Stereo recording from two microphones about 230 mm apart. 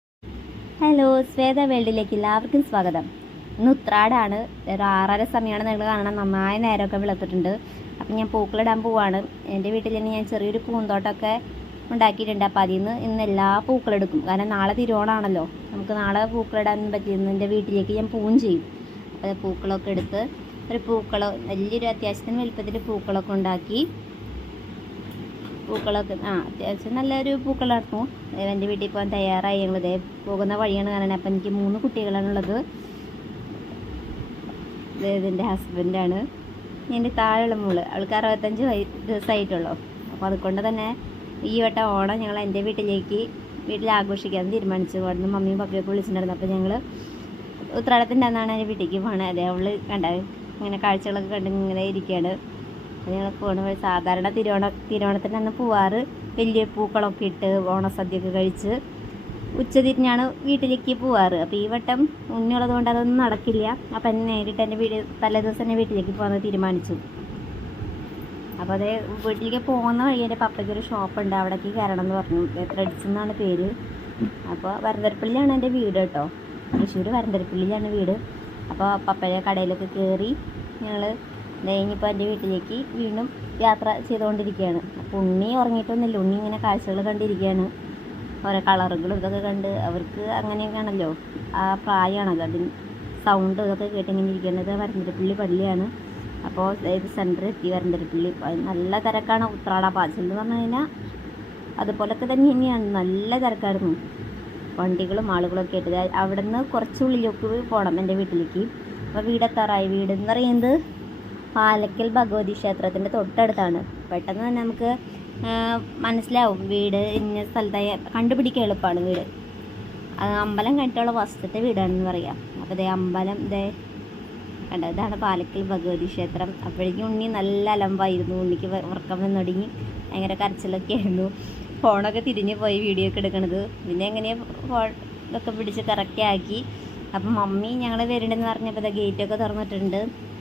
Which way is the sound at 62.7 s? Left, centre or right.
Centre.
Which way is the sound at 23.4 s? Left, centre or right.
Centre.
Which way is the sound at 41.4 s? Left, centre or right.
Centre.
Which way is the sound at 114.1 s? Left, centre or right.
Centre.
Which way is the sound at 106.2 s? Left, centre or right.
Centre.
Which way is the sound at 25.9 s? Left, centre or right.
Centre.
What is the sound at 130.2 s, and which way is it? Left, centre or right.
A woman's voice, centre.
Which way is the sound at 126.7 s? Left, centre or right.
Centre.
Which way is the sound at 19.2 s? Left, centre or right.
Centre.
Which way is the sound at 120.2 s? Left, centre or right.
Centre.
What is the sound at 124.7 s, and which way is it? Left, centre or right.
A woman's voice, centre.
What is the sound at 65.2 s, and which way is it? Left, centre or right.
Speech, centre.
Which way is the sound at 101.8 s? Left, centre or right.
Centre.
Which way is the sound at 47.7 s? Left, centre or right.
Centre.